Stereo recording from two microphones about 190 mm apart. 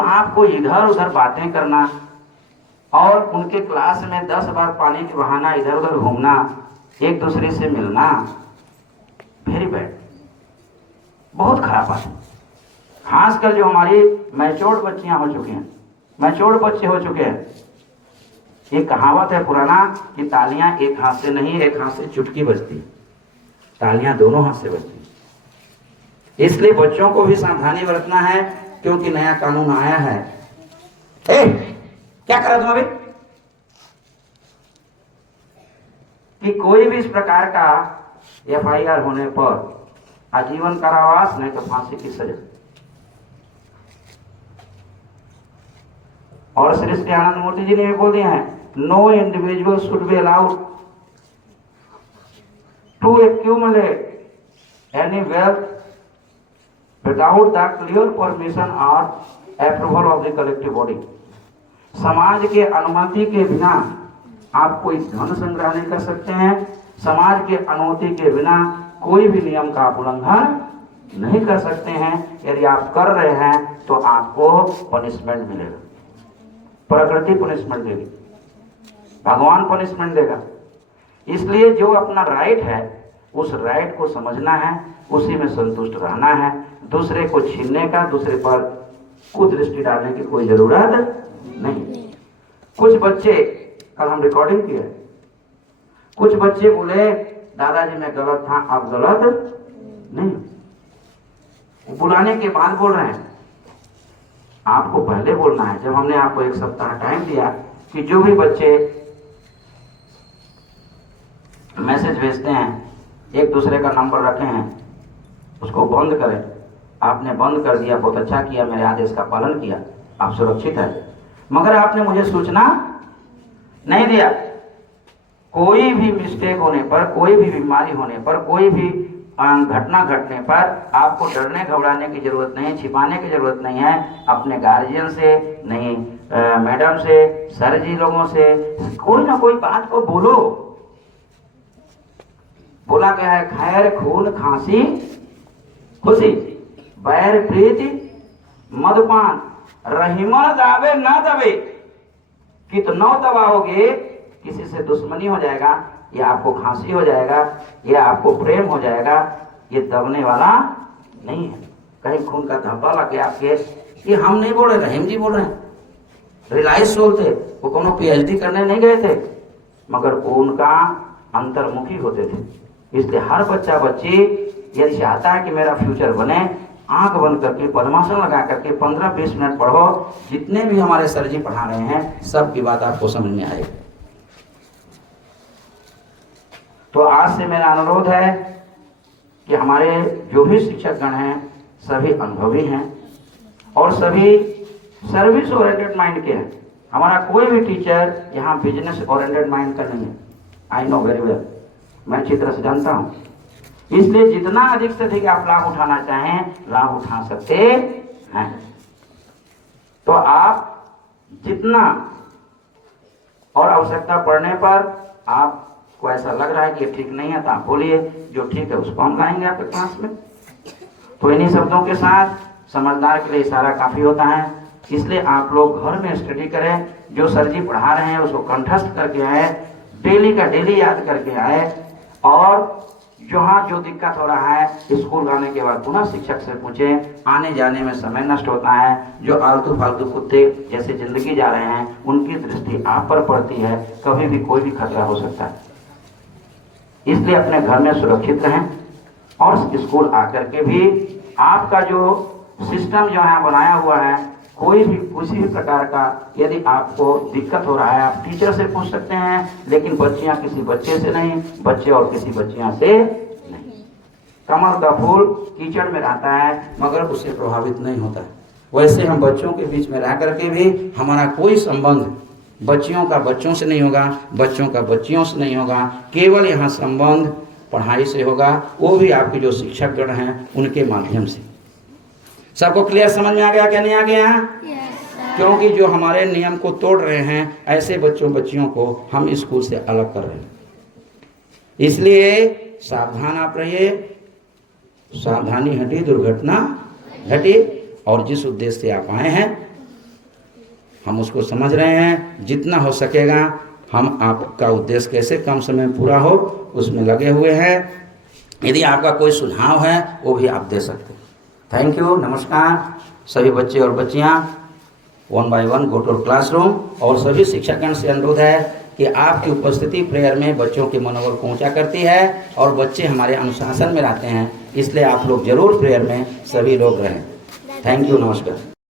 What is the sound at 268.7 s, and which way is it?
A man's voice, 30° left (ahead or behind).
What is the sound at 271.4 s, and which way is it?
Speech, 30° right (ahead or behind).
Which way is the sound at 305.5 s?
40° right (ahead or behind).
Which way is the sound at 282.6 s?
45° right (ahead or behind).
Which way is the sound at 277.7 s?
35° right (ahead or behind).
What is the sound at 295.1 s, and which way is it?
A man's voice, 30° right (ahead or behind).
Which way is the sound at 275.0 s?
35° right (ahead or behind).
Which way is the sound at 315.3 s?
35° right (ahead or behind).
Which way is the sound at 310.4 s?
20° left (ahead or behind).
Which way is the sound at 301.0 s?
45° right (ahead or behind).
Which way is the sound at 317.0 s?
30° right (ahead or behind).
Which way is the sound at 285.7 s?
40° right (ahead or behind).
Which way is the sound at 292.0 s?
40° right (ahead or behind).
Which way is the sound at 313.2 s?
Centre (ahead or behind).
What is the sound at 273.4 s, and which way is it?
Speech, 55° right (ahead or behind).